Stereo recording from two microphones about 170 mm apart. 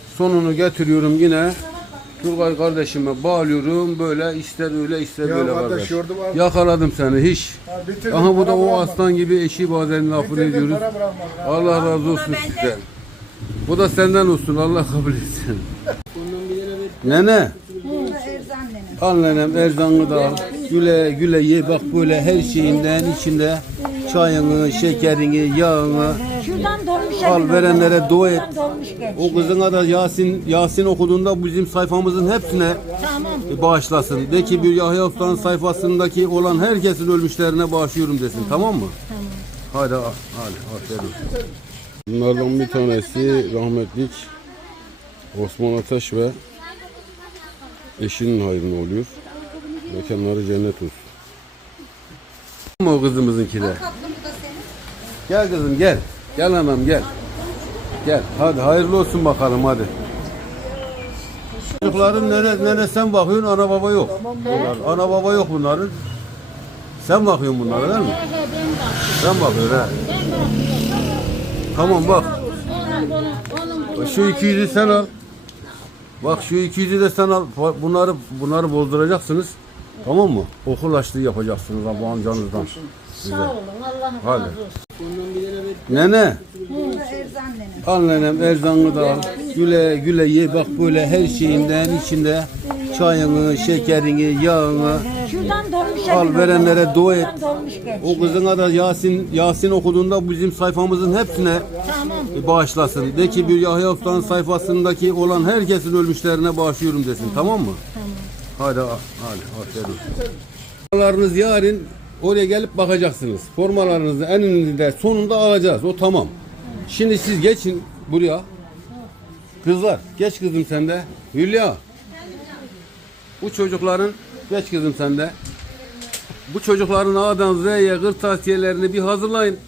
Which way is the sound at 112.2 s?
30° right (ahead or behind).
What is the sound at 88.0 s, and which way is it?
A man's voice, 20° right (ahead or behind).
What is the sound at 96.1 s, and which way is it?
Speech, 10° right (ahead or behind).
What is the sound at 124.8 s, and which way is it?
Speech, 20° right (ahead or behind).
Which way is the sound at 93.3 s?
40° right (ahead or behind).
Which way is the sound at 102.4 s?
15° right (ahead or behind).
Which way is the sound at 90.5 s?
40° right (ahead or behind).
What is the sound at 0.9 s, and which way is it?
A man's voice, 15° right (ahead or behind).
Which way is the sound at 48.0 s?
45° right (ahead or behind).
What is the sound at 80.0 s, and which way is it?
Speech, 30° right (ahead or behind).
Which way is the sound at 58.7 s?
35° right (ahead or behind).